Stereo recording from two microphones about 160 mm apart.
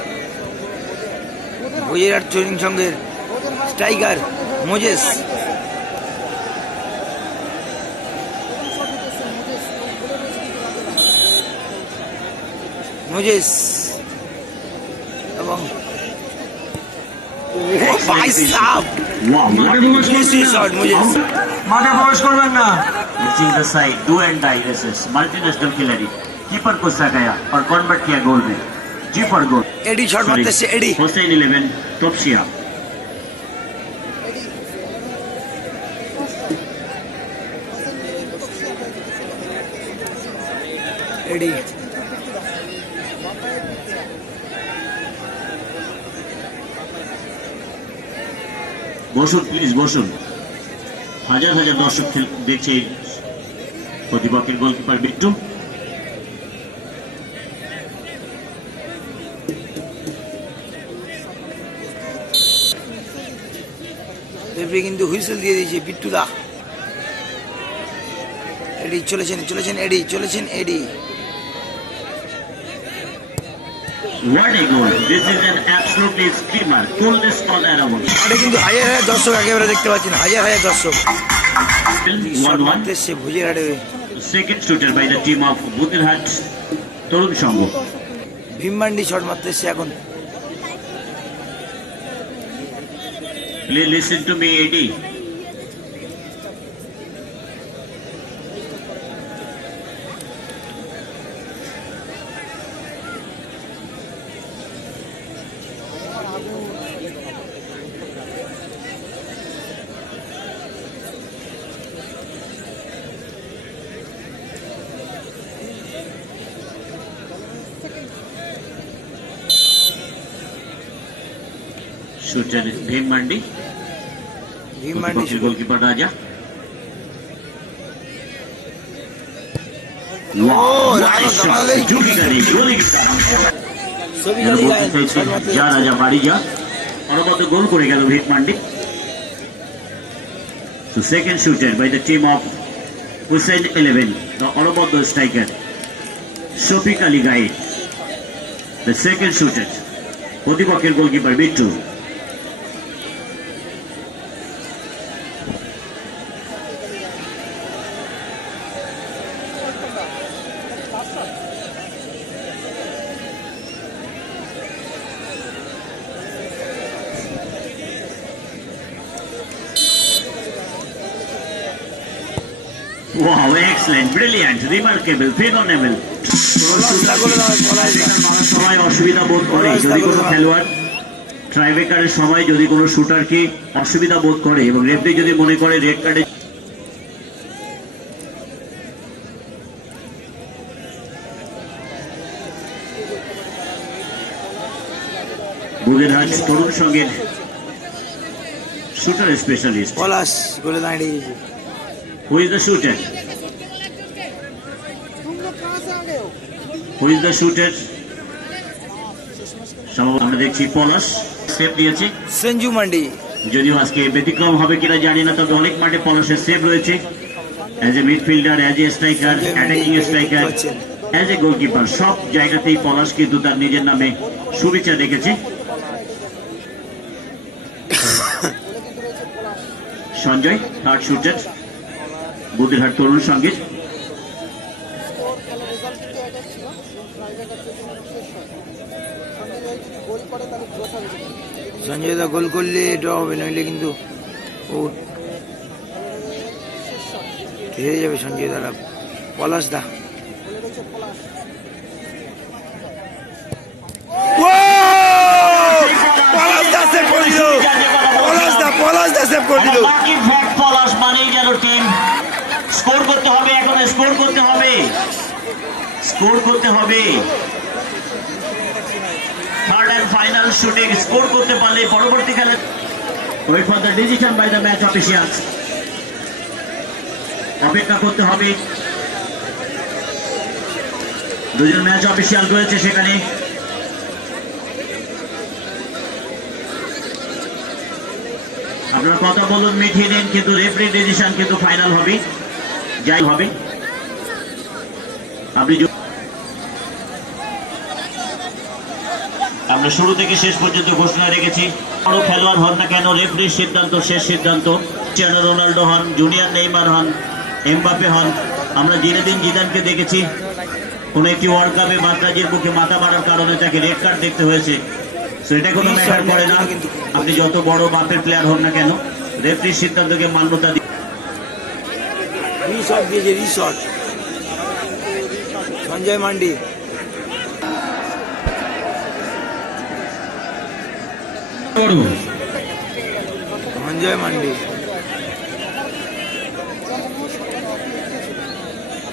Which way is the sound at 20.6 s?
5° right (ahead or behind).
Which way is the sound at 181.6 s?
65° right (ahead or behind).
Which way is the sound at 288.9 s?
65° right (ahead or behind).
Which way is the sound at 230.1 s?
85° right.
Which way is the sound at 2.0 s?
5° right (ahead or behind).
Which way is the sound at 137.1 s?
65° right (ahead or behind).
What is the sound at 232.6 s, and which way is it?
A man's voice, 75° right (ahead or behind).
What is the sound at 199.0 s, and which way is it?
A man's voice, 55° right (ahead or behind).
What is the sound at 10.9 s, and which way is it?
Buzzer, 15° right (ahead or behind).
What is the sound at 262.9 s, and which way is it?
A man's voice, 45° right (ahead or behind).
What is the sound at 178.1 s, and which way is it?
A man's voice, 60° right (ahead or behind).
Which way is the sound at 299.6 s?
55° right (ahead or behind).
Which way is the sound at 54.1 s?
40° right (ahead or behind).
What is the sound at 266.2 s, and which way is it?
A man's voice, 75° right (ahead or behind).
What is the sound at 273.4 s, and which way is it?
Speech, 60° right (ahead or behind).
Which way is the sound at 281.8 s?
65° right (ahead or behind).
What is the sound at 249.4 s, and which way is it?
A man's voice, 5° right (ahead or behind).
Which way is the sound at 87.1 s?
65° right (ahead or behind).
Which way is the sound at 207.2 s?
70° right (ahead or behind).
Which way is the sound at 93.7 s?
75° right (ahead or behind).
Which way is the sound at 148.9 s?
75° right (ahead or behind).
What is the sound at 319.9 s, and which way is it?
A man's voice, 70° right (ahead or behind).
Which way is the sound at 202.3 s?
65° right (ahead or behind).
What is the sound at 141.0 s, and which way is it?
Speech, 65° right (ahead or behind).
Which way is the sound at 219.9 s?
70° right (ahead or behind).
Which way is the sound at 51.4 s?
50° right (ahead or behind).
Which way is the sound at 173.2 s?
55° right (ahead or behind).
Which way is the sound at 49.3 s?
65° right (ahead or behind).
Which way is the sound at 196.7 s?
75° right (ahead or behind).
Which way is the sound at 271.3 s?
75° right (ahead or behind).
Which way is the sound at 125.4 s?
70° right (ahead or behind).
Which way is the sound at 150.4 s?
90° right.